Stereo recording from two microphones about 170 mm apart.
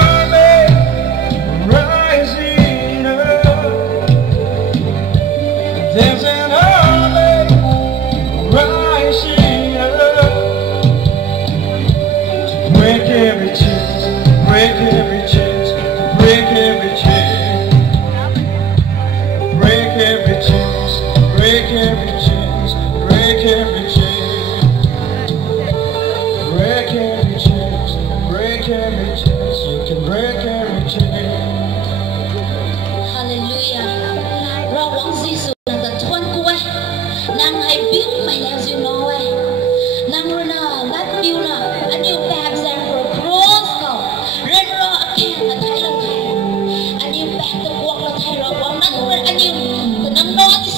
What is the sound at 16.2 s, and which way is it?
Music, 90° left.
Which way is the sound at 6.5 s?
40° left (ahead or behind).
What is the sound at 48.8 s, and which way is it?
Music, 35° left (ahead or behind).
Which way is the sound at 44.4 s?
35° left (ahead or behind).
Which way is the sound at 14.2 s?
65° left (ahead or behind).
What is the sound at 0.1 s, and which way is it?
Music, 90° left.